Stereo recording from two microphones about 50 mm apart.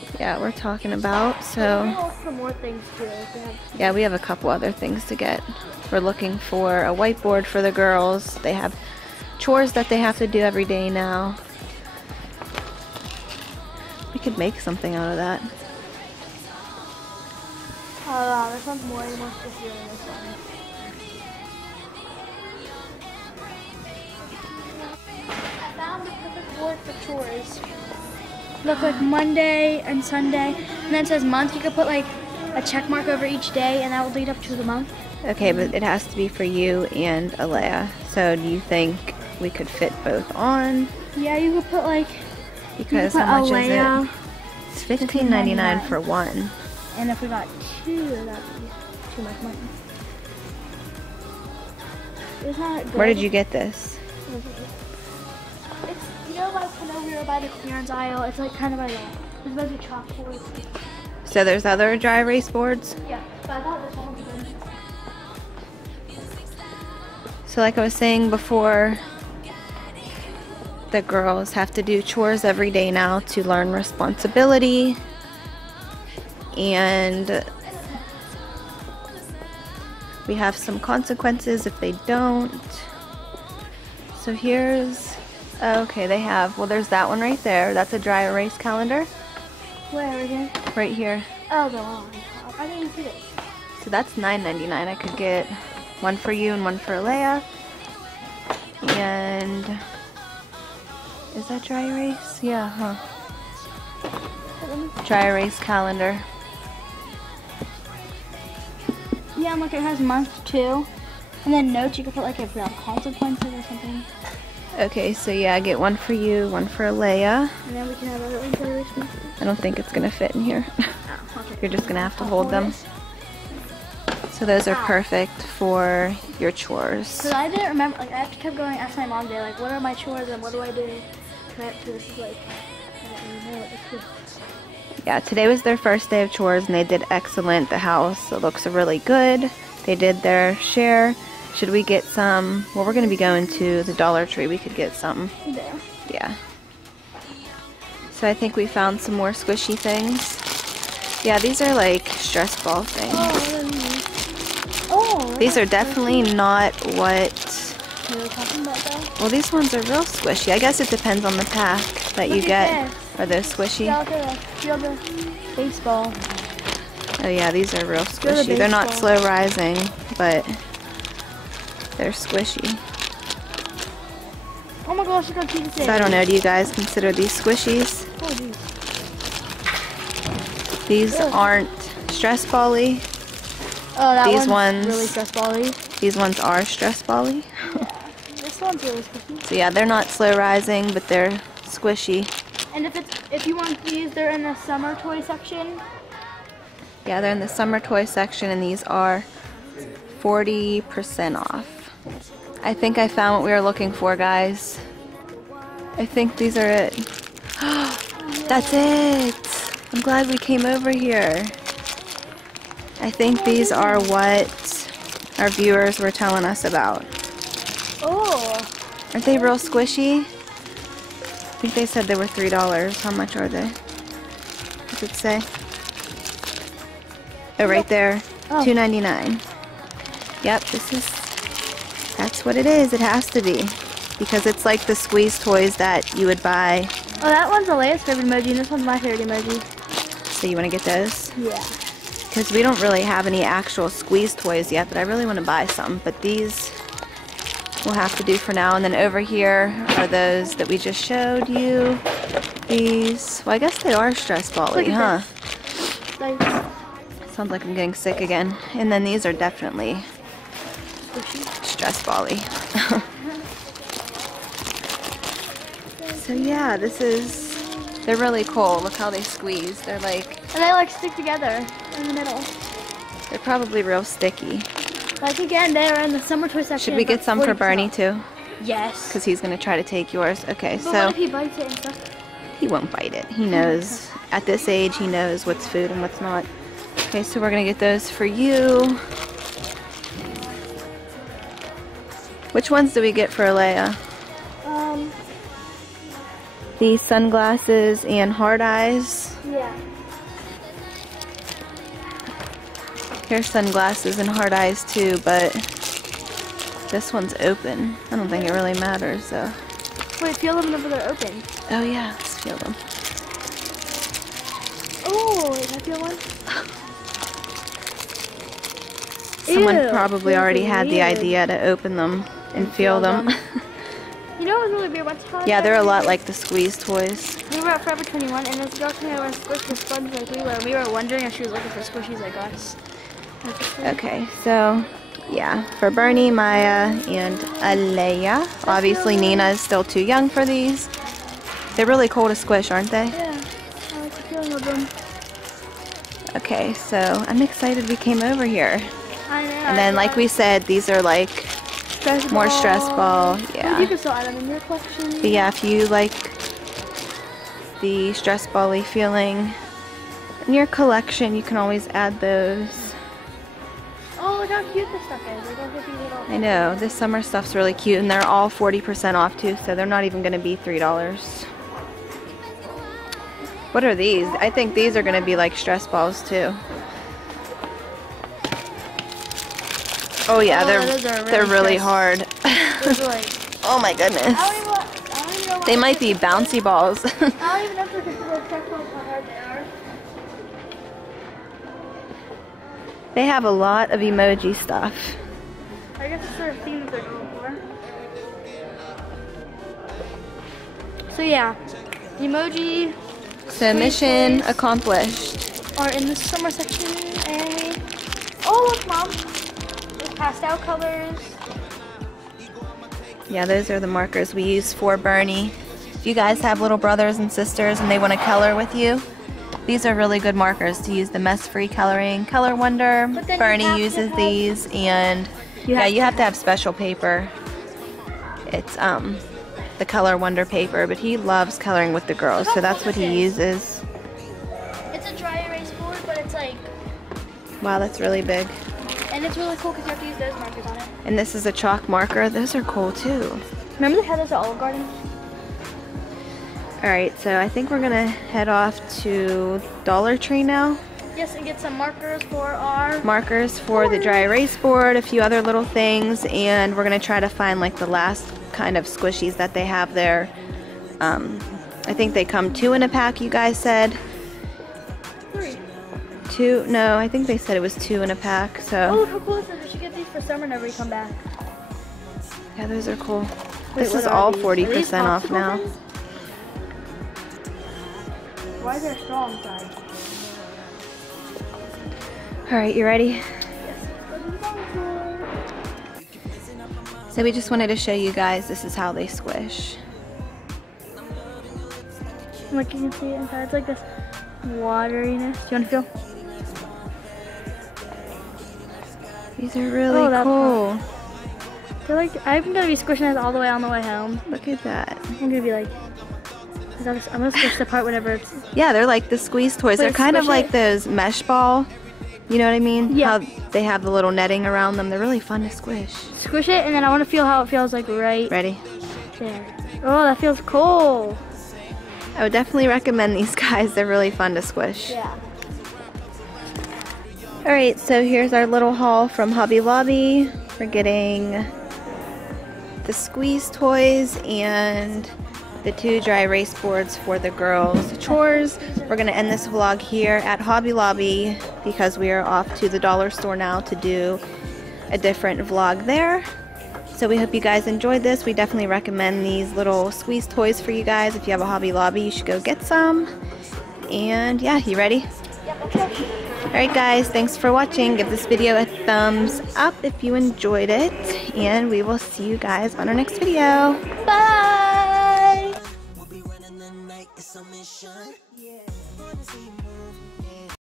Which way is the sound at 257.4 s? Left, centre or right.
Centre.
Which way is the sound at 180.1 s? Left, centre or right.
Centre.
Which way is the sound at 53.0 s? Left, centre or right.
Centre.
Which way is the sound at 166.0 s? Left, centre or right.
Centre.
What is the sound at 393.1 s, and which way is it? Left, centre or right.
Speech, centre.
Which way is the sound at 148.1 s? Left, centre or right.
Centre.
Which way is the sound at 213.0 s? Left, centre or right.
Centre.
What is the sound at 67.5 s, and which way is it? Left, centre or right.
A woman's voice, centre.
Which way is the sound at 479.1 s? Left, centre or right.
Centre.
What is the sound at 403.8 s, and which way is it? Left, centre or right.
Speech, centre.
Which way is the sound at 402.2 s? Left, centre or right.
Centre.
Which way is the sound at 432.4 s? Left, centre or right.
Centre.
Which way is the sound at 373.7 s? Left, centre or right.
Centre.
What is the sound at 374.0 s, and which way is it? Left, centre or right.
A woman's voice, centre.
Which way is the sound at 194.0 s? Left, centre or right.
Centre.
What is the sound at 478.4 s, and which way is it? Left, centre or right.
Music, centre.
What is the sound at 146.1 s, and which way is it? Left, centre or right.
Speech, centre.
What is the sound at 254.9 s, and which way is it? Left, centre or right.
Crumpling, centre.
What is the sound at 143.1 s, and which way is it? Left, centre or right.
Speech, centre.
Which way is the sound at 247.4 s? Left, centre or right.
Centre.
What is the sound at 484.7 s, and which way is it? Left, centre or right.
Music, centre.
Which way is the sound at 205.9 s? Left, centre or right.
Centre.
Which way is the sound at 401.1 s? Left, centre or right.
Right.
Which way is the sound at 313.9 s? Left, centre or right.
Centre.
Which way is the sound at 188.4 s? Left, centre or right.
Centre.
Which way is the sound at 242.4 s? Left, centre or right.
Centre.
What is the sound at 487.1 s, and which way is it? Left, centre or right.
A woman's voice, centre.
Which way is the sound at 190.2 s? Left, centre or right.
Centre.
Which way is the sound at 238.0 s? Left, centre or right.
Centre.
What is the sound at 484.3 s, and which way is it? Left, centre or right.
Speech, centre.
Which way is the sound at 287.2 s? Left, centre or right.
Centre.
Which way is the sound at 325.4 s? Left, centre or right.
Centre.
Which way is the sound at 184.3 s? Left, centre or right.
Centre.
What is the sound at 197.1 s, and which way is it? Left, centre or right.
A woman's voice, centre.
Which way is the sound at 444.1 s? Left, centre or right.
Centre.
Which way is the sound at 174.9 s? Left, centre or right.
Centre.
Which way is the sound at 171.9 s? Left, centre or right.
Centre.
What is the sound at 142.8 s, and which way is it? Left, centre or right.
Speech, centre.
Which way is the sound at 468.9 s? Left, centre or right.
Left.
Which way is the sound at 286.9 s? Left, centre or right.
Right.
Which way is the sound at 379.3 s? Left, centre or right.
Centre.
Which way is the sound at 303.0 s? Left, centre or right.
Centre.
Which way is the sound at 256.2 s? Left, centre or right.
Centre.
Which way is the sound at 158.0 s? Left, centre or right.
Centre.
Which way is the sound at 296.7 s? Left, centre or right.
Right.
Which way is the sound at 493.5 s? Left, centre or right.
Left.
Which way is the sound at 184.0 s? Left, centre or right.
Centre.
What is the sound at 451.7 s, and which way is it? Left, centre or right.
Speech, centre.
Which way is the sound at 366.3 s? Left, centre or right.
Centre.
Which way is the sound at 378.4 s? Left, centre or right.
Right.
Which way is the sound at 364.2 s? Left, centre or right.
Centre.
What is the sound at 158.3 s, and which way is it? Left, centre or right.
Speech, centre.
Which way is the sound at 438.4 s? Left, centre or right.
Right.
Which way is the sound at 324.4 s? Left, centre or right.
Left.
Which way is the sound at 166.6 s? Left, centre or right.
Centre.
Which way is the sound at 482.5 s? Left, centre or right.
Centre.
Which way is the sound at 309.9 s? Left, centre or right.
Centre.